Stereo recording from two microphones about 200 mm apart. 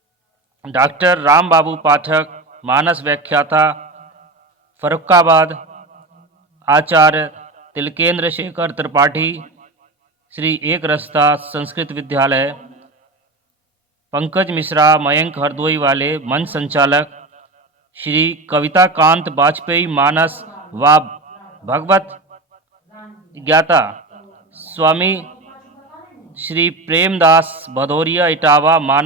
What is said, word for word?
Doctor Ram बाबू पाठक, मानस व्याख्याता फर्रुखाबाद, आचार्य तिलकेंद्र शेखर त्रिपाठी, श्री एक रस्ता संस्कृत विद्यालय, पंकज मिश्रा, मयंक हरदोई वाले, मंच संचालक श्री कविता कांत वाजपेयी, मानस व भगवत ज्ञाता स्वामी श्री प्रेमदास भदौरिया, इटावा, मानस।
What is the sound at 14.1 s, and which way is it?
Speech, 10° right (ahead or behind).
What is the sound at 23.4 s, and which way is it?
Speech, 15° right (ahead or behind).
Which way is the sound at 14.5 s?
10° right (ahead or behind).